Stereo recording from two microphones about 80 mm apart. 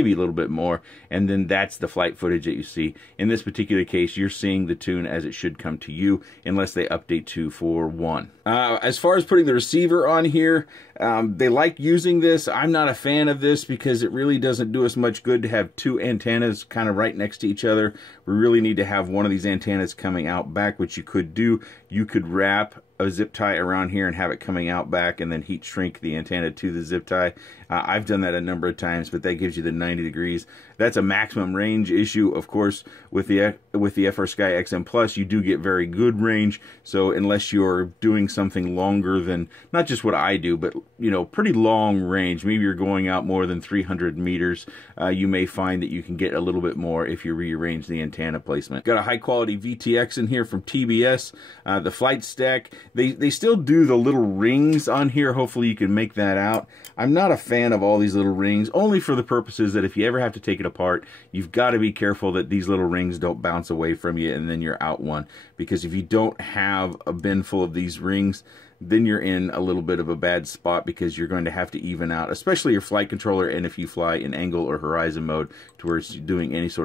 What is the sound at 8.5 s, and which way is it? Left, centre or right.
Speech, left.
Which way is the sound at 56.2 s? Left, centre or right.
Left.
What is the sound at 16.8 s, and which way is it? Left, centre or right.
Speech, left.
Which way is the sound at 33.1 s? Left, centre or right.
Left.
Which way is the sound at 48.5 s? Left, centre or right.
Left.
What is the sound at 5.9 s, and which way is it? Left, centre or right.
Speech, left.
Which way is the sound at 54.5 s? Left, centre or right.
Left.